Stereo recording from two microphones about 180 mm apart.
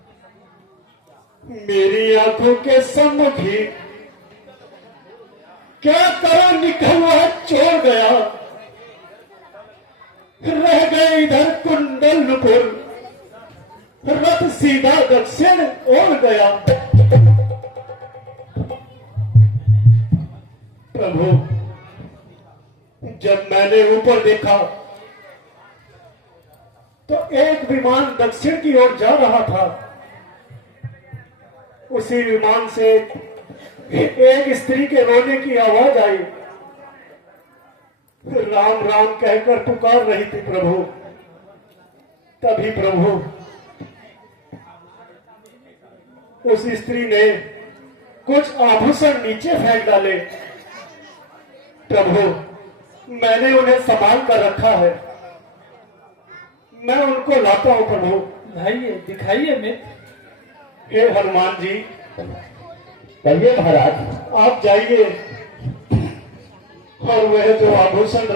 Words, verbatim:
मेरी आंखों के सम्मुखी क्या करो निकलवा छोड़ गया, रह गए इधर कुंडलपुर, रथ सीधा दक्षिण ओर गया। प्रभु जब मैंने ऊपर देखा तो एक विमान दक्षिण की ओर जा रहा था। उसी विमान से एक स्त्री के रोने की आवाज आई, राम राम कहकर पुकार रही थी प्रभु। तभी प्रभु उस स्त्री ने कुछ आभूषण नीचे फेंक डाले। प्रभु मैंने उन्हें संभाल कर रखा है, मैं उनको लाता हूं प्रभु। दिखाइए दिखाइए मित्र। हे हनुमान जी। कहिए महाराज। आप जाइए और वह जो आभूषण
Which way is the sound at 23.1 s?
85° left.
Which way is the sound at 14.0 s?
85° left.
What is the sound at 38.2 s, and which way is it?
A man's voice, 75° left (ahead or behind).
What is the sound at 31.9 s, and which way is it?
A man's voice, 75° left (ahead or behind).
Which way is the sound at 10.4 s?
80° left.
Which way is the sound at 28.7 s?
80° left.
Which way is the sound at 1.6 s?
80° left.